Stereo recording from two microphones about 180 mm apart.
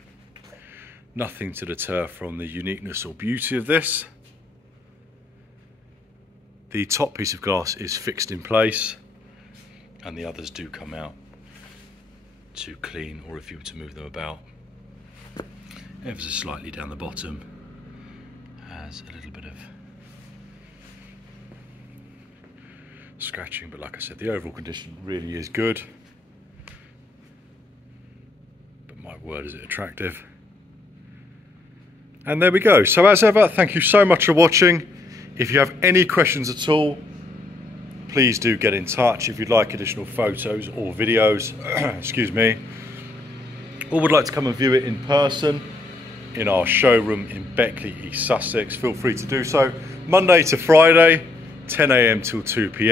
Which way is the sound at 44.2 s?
20° right (ahead or behind).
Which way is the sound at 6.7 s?
15° right (ahead or behind).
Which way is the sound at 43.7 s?
10° right (ahead or behind).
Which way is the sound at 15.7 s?
5° right (ahead or behind).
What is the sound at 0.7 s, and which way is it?
Speech, 10° right (ahead or behind).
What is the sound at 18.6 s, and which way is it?
Speech, 5° right (ahead or behind).